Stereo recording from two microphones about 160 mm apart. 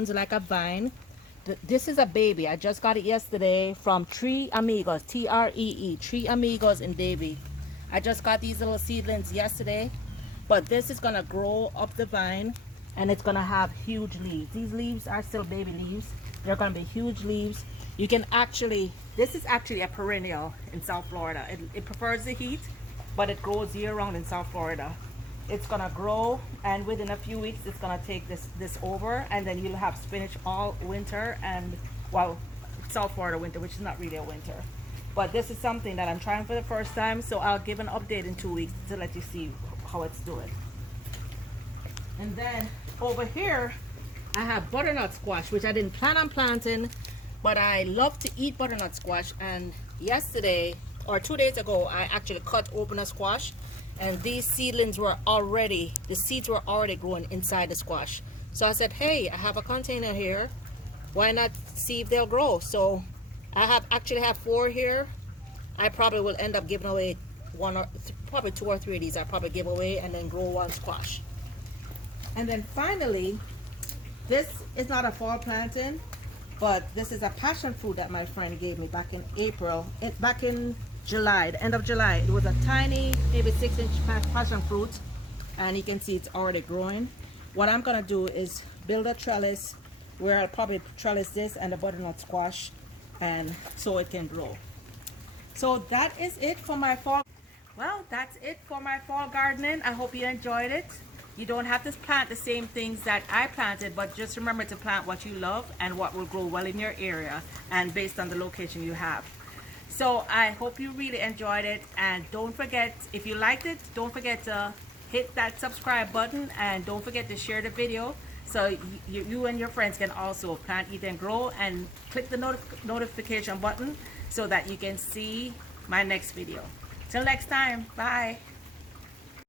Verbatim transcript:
like a vine. This is a baby. I just got it yesterday from Tree Amigos, T R E E, Tree Amigos in Davie. I just got these little seedlings yesterday, but this is gonna grow up the vine and it's gonna have huge leaves. These leaves are still baby leaves. They're gonna be huge leaves. You can actually, this is actually a perennial in South Florida. It, it prefers the heat, but it grows year round in South Florida. It's gonna grow, and within a few weeks it's gonna take this this over, and then you'll have spinach all winter, and well, South Florida winter, which is not really a winter. But this is something that I'm trying for the first time, so I'll give an update in two weeks to let you see how it's doing. And then over here I have butternut squash, which I didn't plan on planting, but I love to eat butternut squash. And yesterday or two days ago I actually cut open a squash, and these seedlings were already, the seeds were already growing inside the squash. So I said, hey, I have a container here, why not see if they'll grow? So I have actually have four here. I probably will end up giving away one or probably two or three of these. I'll probably give away and then grow one squash. And then finally, this is not a fall planting, but this is a passion fruit that my friend gave me back in April, it, back in July, the end of July. It was a tiny, maybe six inch passion fruit, and you can see it's already growing. What I'm gonna do is build a trellis where I'll probably trellis this and the butternut squash, and so it can grow. So that is it for my fall. Well, that's it for my fall gardening. I hope you enjoyed it. You don't have to plant the same things that I planted, but just remember to plant what you love and what will grow well in your area and based on the location you have. So I hope you really enjoyed it, and don't forget, if you liked it, don't forget to hit that subscribe button, and don't forget to share the video so you, you and your friends can also plant, eat, and grow, and click the notif notification button so that you can see my next video. Till next time, bye.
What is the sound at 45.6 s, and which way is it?
Speech, 25° left (ahead or behind).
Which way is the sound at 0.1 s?
60° left (ahead or behind).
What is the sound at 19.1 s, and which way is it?
Speech, 20° left (ahead or behind).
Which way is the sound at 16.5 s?
25° left (ahead or behind).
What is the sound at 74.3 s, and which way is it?
Speech, 25° left (ahead or behind).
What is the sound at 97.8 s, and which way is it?
A woman's voice, 10° left (ahead or behind).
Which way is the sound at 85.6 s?
35° left (ahead or behind).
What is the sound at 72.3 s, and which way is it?
Speech, 50° left (ahead or behind).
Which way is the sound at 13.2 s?
25° left (ahead or behind).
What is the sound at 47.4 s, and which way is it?
Speech, 50° left (ahead or behind).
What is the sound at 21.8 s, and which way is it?
A woman's voice, 10° left (ahead or behind).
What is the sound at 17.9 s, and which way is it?
Speech, 40° left (ahead or behind).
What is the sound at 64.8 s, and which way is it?
Speech, 55° left (ahead or behind).